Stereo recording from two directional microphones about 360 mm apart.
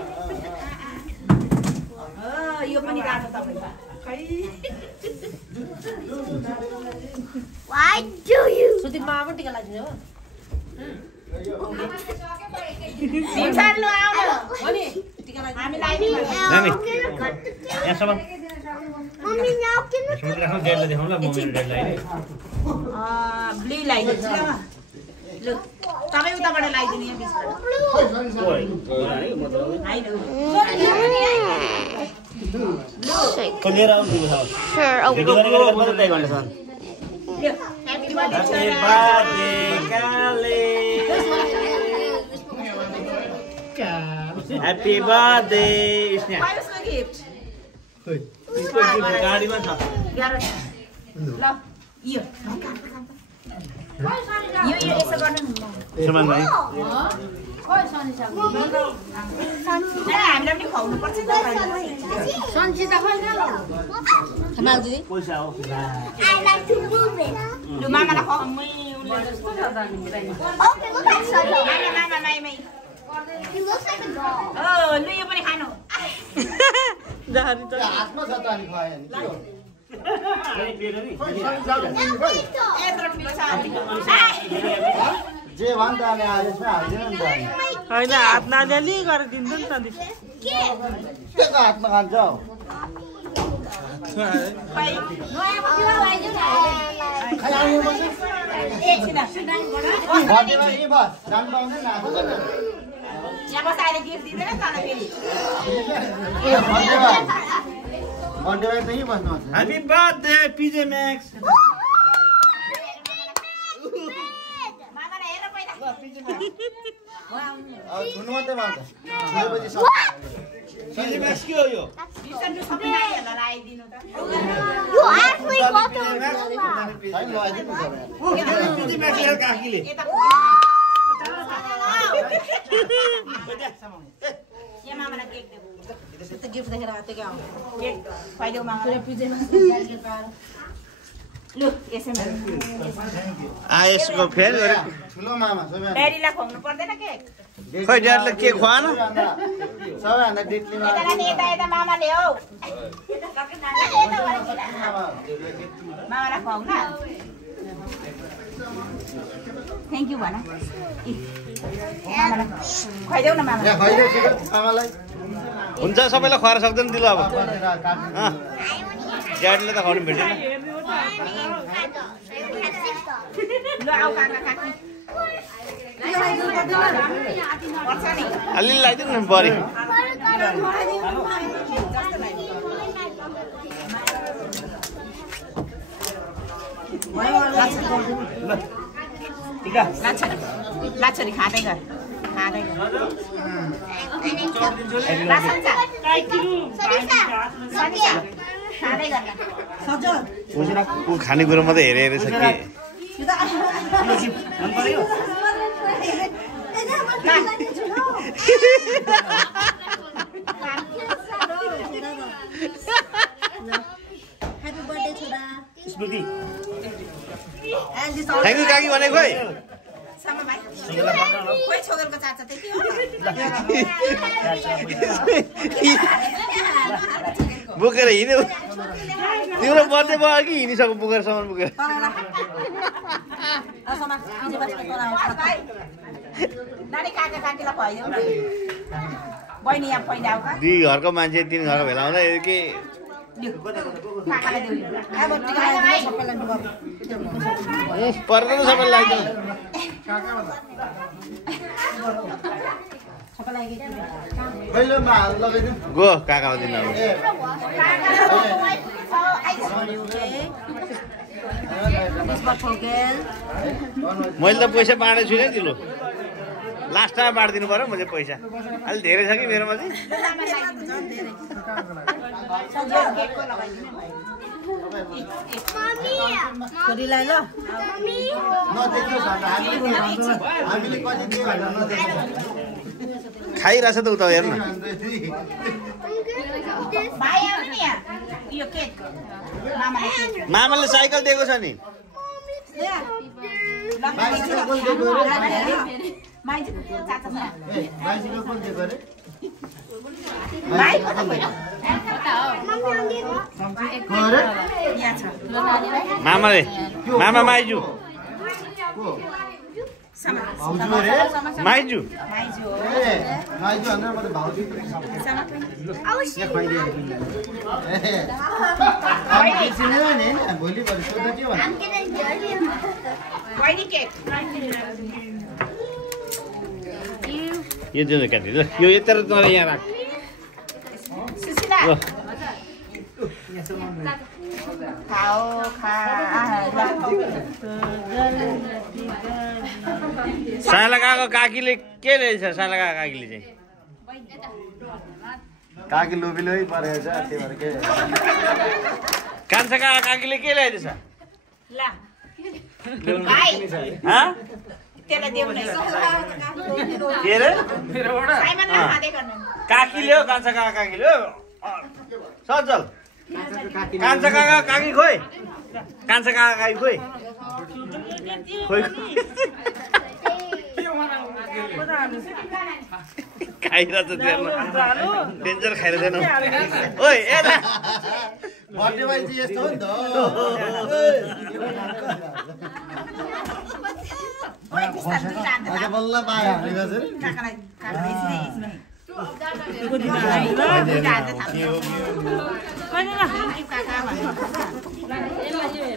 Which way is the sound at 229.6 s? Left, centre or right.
Centre.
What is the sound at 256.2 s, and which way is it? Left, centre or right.
A man's voice, centre.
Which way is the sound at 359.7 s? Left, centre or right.
Centre.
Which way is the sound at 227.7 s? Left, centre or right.
Centre.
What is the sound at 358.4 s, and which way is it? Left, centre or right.
A woman's voice, centre.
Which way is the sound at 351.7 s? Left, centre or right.
Left.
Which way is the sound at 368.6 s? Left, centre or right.
Centre.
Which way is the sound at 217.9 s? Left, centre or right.
Centre.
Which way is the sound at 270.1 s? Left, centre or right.
Left.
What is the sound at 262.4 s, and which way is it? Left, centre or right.
A woman's voice, left.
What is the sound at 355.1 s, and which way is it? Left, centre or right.
A woman's voice, centre.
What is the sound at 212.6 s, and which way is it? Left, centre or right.
Snicker, centre.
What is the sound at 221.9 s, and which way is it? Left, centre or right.
A woman's voice, left.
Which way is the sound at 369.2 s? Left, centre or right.
Centre.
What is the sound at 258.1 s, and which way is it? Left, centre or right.
A man's voice, centre.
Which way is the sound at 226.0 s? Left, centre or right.
Left.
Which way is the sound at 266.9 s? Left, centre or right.
Centre.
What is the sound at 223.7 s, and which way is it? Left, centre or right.
Speech, centre.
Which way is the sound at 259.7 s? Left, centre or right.
Left.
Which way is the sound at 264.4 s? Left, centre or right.
Centre.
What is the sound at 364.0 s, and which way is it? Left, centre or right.
A man's voice, centre.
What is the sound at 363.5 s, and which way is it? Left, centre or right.
A woman's voice, left.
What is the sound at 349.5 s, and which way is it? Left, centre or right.
A man's voice, centre.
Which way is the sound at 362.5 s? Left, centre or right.
Centre.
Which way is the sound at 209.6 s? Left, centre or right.
Centre.